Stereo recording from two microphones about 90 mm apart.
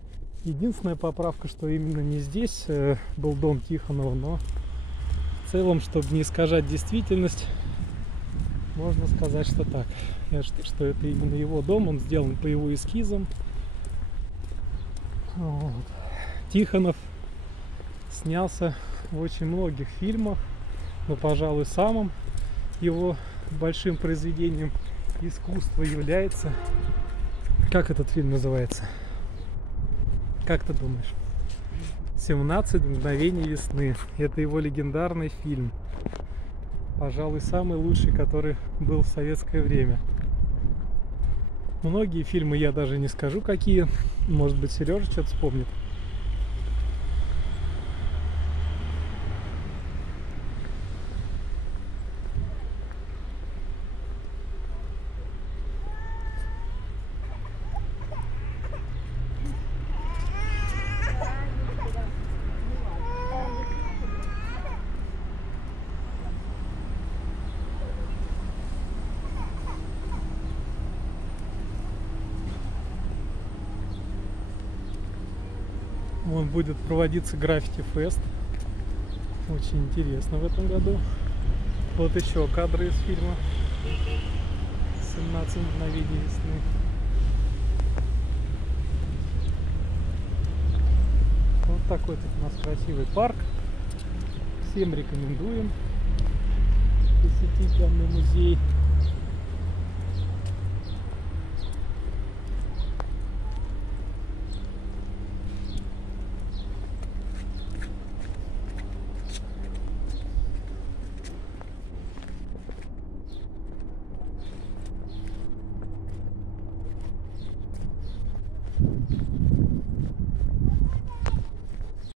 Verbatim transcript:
Единственная поправка, что именно не здесь был дом Тихонова, но в целом, чтобы не искажать действительность, можно сказать, что так. Что это именно его дом, он сделан по его эскизам. Вот. Тихонов снялся в очень многих фильмах, но, пожалуй, самым его большим произведением искусства является... Как этот фильм называется? Как ты думаешь? семнадцать мгновений весны. Это его легендарный фильм. Пожалуй, самый лучший, который был в советское время. Многие фильмы я даже не скажу, какие. Может быть, Сережа что-то вспомнит. Вон будет проводиться граффити-фест. Очень интересно в этом году. Вот еще кадры из фильма семнадцать мгновений весны. Вот такой тут у нас красивый парк. Всем рекомендуем посетить данный музей.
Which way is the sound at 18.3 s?
55° right (ahead or behind).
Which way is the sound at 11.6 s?
90° right.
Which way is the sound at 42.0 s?
40° right (ahead or behind).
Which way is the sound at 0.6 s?
30° right (ahead or behind).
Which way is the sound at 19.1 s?
40° right (ahead or behind).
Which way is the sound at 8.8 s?
65° right (ahead or behind).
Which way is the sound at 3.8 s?
50° right (ahead or behind).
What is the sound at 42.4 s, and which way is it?
Speech, 55° right (ahead or behind).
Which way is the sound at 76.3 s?
40° right (ahead or behind).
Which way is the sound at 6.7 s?
80° right.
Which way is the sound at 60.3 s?
40° left (ahead or behind).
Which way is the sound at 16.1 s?
45° right (ahead or behind).